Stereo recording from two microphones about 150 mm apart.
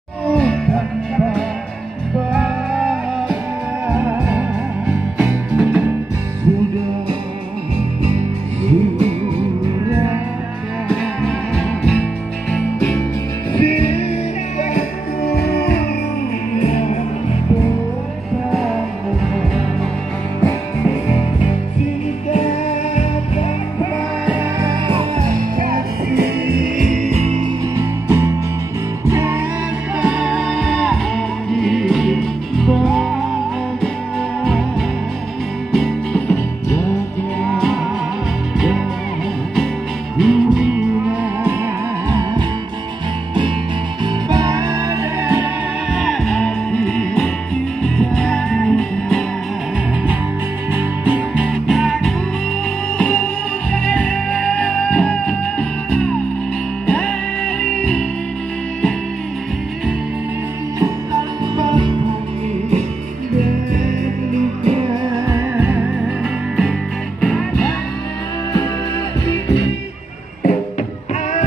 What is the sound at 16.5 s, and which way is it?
Music, 50° left (ahead or behind).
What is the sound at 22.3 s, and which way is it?
Music, 55° left (ahead or behind).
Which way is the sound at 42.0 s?
25° right (ahead or behind).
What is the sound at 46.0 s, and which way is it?
Music, 5° left (ahead or behind).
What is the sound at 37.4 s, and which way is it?
Music, 5° left (ahead or behind).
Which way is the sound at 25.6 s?
80° right.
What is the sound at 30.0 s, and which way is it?
Music, 5° right (ahead or behind).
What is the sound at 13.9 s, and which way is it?
Music, 45° left (ahead or behind).